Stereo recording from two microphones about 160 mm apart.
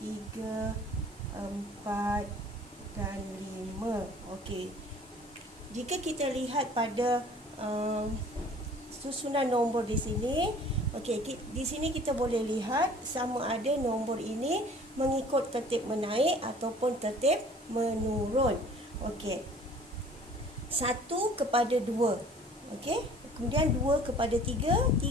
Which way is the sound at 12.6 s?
30° right (ahead or behind).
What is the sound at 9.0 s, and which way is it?
A woman's voice, 35° right (ahead or behind).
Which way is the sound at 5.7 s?
45° right (ahead or behind).